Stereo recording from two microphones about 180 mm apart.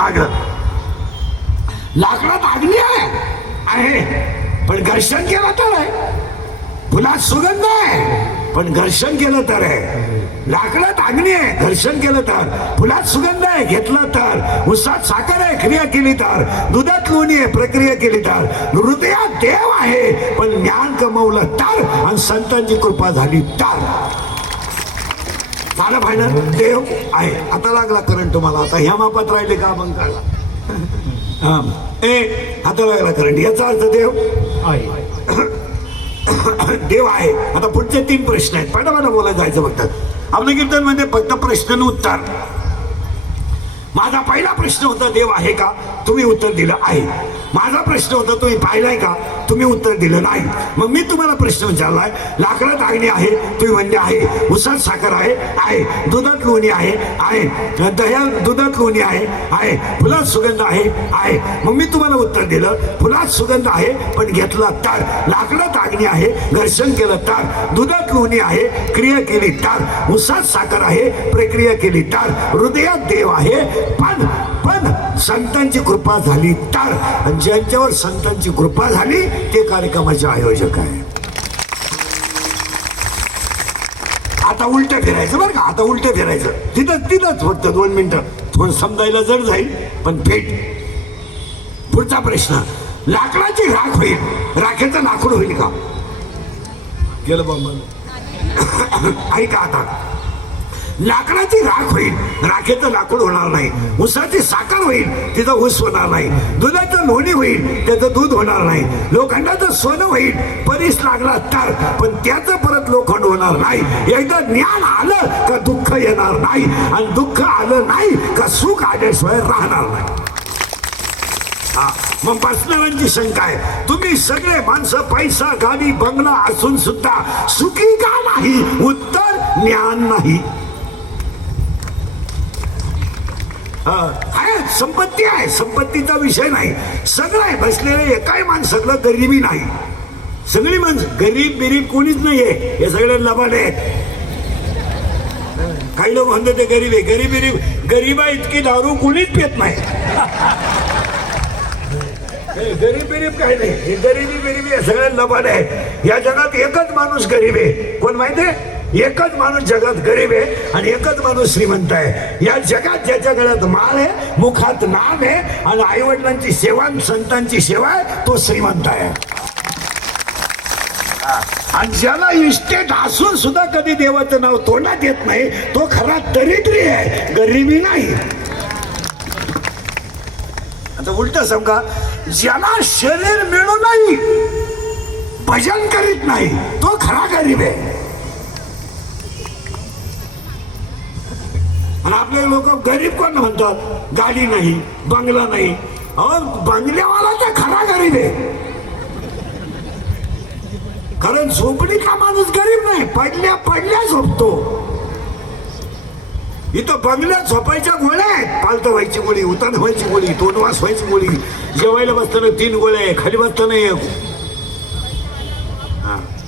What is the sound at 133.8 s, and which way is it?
Speech, 40° left (ahead or behind).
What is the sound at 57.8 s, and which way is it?
A man's voice, 40° left (ahead or behind).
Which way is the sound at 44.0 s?
40° left (ahead or behind).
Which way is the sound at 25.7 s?
40° left (ahead or behind).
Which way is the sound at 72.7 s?
40° left (ahead or behind).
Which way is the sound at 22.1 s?
40° left (ahead or behind).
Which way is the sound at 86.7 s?
35° left (ahead or behind).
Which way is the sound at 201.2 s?
35° left (ahead or behind).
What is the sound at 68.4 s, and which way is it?
A man's voice, 40° left (ahead or behind).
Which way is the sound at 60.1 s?
40° left (ahead or behind).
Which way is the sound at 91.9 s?
35° left (ahead or behind).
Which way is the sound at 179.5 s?
35° right (ahead or behind).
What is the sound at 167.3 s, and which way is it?
A man's voice, 60° left (ahead or behind).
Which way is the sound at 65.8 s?
40° left (ahead or behind).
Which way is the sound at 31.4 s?
40° left (ahead or behind).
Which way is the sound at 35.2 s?
40° left (ahead or behind).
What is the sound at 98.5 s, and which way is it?
Speech, 40° left (ahead or behind).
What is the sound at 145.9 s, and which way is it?
A man's voice, 40° left (ahead or behind).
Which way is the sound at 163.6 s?
35° left (ahead or behind).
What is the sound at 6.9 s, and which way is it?
A man's voice, 40° left (ahead or behind).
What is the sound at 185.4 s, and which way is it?
A woman's voice, 15° left (ahead or behind).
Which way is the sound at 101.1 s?
40° left (ahead or behind).